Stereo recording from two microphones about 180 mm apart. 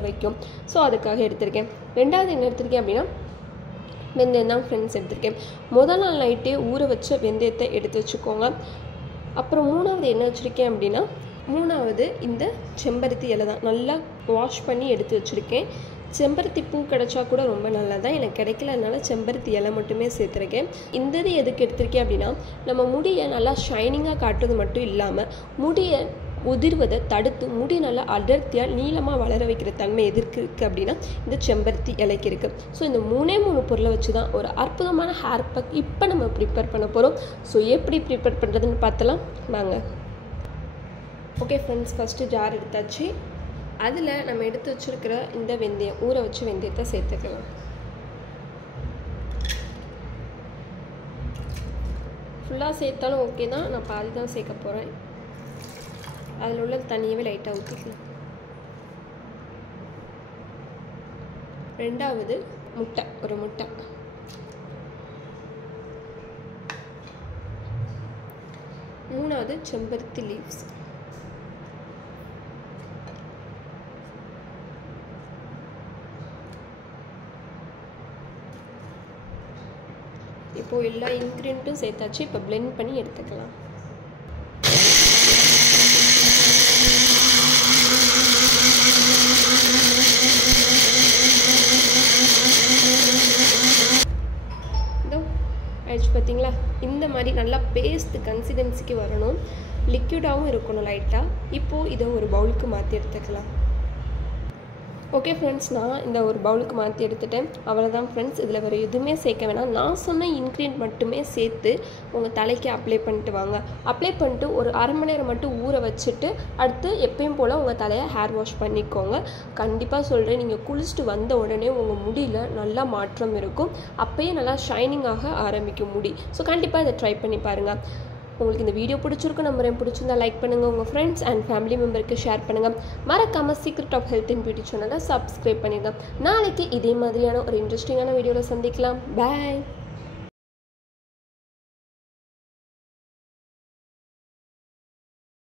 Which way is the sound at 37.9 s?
35° left (ahead or behind).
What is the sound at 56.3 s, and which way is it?
A woman's voice, 35° left (ahead or behind).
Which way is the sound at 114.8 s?
30° left (ahead or behind).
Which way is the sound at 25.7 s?
25° left (ahead or behind).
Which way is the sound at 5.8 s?
25° left (ahead or behind).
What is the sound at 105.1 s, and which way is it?
A woman's voice, 35° left (ahead or behind).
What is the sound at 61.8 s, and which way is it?
A woman's voice, 45° left (ahead or behind).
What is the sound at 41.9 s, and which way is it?
A woman's voice, 35° left (ahead or behind).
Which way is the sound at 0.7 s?
35° left (ahead or behind).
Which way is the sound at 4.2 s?
25° left (ahead or behind).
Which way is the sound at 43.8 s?
55° left (ahead or behind).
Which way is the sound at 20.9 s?
40° left (ahead or behind).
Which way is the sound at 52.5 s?
30° left (ahead or behind).